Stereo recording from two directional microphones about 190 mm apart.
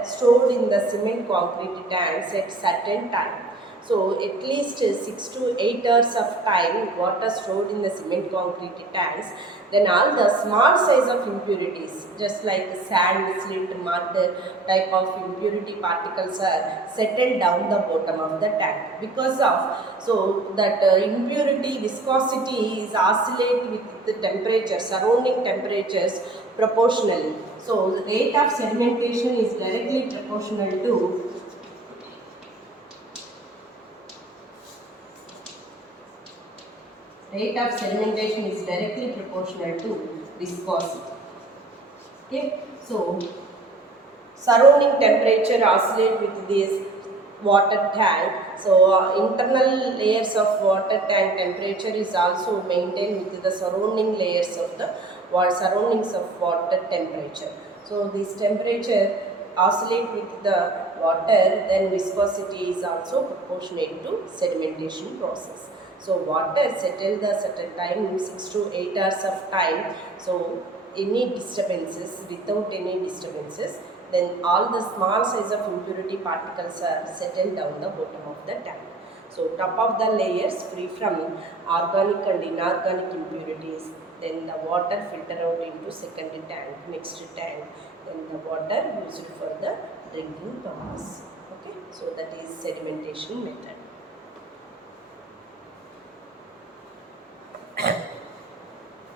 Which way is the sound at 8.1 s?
25° right (ahead or behind).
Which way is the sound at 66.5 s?
25° right (ahead or behind).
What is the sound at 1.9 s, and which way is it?
A woman's voice, 25° right (ahead or behind).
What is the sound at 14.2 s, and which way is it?
A woman's voice, 25° right (ahead or behind).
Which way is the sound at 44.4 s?
30° right (ahead or behind).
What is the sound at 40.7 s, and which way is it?
A man's voice, centre (ahead or behind).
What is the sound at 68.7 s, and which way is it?
A woman's voice, 25° right (ahead or behind).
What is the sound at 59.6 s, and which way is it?
A woman's voice, 20° right (ahead or behind).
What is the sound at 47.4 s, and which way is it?
A woman's voice, 25° right (ahead or behind).